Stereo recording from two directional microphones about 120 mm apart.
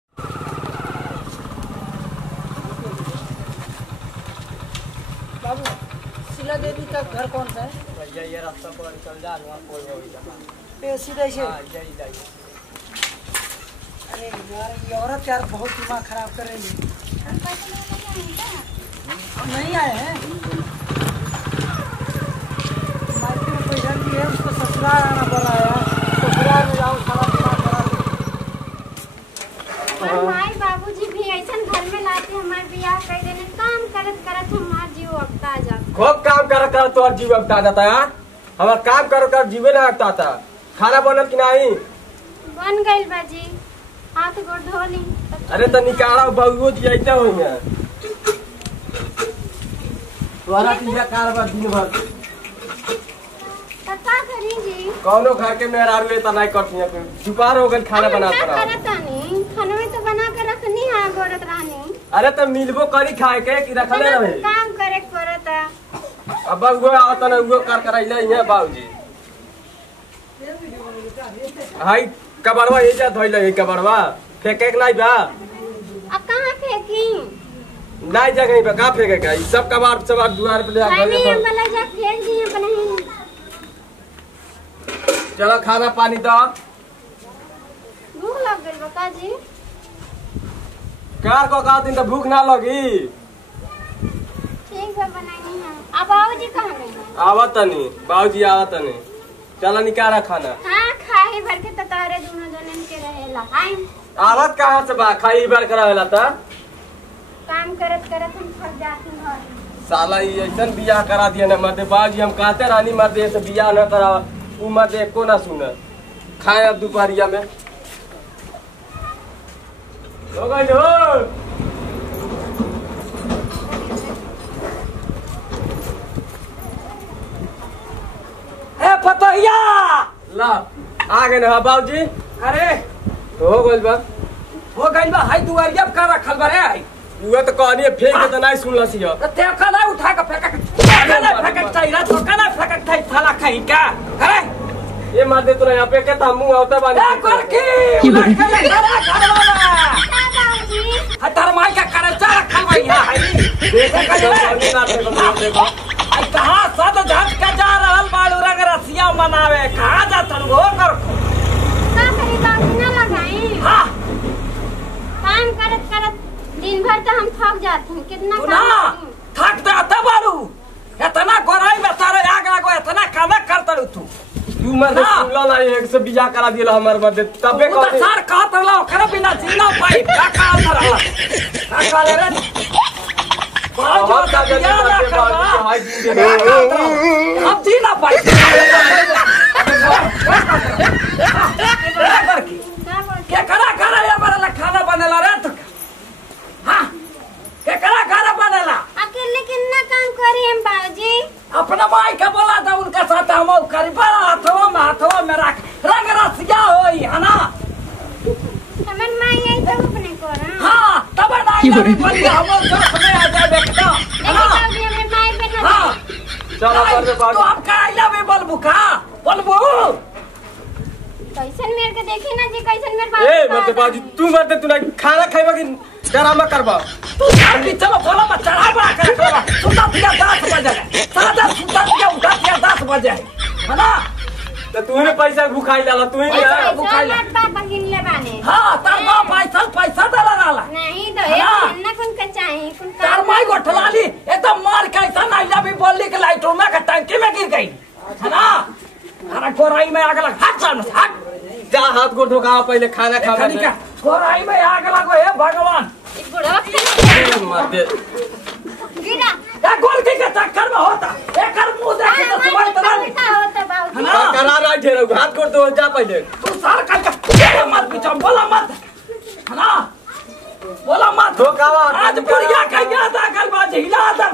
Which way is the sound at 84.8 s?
15° right (ahead or behind).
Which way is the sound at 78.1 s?
Centre (ahead or behind).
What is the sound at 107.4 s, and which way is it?
A woman's voice, 15° right (ahead or behind).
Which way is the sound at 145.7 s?
10° right (ahead or behind).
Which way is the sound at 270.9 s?
Centre (ahead or behind).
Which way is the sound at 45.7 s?
10° left (ahead or behind).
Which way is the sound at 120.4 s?
10° right (ahead or behind).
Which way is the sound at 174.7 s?
5° left (ahead or behind).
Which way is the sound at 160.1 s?
Centre (ahead or behind).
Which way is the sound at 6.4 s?
5° left (ahead or behind).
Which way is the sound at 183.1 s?
Centre (ahead or behind).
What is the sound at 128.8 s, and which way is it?
A man's voice, centre (ahead or behind).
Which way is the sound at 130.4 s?
15° right (ahead or behind).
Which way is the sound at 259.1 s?
10° right (ahead or behind).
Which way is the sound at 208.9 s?
Centre (ahead or behind).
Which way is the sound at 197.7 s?
Centre (ahead or behind).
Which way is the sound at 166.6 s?
5° right (ahead or behind).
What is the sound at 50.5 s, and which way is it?
A man's voice, 20° left (ahead or behind).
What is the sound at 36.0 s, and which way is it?
A man's voice, 5° left (ahead or behind).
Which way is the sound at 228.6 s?
Centre (ahead or behind).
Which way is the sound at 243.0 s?
Centre (ahead or behind).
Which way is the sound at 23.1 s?
10° left (ahead or behind).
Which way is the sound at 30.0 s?
5° right (ahead or behind).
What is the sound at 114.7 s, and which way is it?
A man's voice, 5° right (ahead or behind).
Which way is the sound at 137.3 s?
Centre (ahead or behind).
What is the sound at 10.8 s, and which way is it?
Speech, 5° left (ahead or behind).